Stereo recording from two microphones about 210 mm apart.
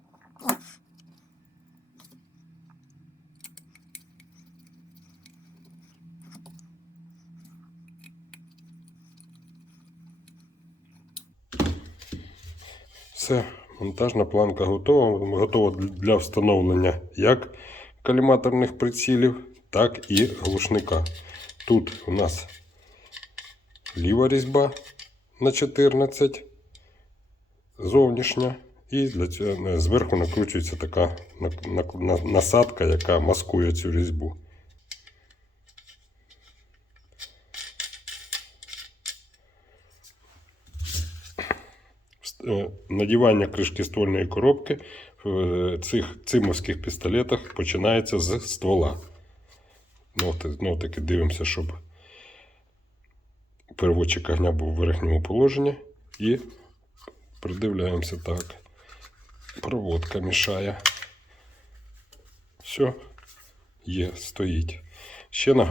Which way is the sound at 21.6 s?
20° left (ahead or behind).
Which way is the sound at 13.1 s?
15° left (ahead or behind).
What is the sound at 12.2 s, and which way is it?
Rub, 30° left (ahead or behind).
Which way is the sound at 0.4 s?
5° left (ahead or behind).